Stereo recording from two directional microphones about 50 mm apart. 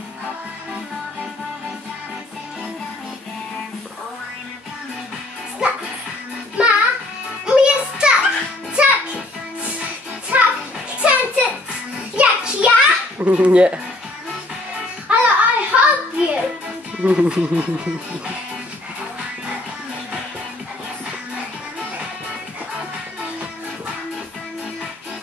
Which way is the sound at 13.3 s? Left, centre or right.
Right.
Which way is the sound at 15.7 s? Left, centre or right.
Right.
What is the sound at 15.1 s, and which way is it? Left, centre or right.
Music, right.